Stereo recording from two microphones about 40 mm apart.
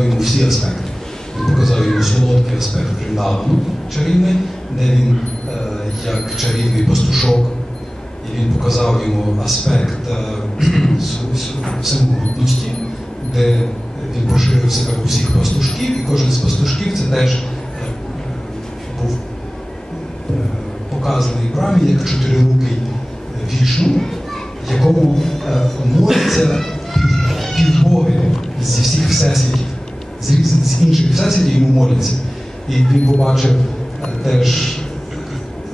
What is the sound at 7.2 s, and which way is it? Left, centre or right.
A man's voice, centre.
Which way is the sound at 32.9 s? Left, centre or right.
Left.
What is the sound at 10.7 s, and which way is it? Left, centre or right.
A man's voice, centre.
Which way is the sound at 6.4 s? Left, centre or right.
Centre.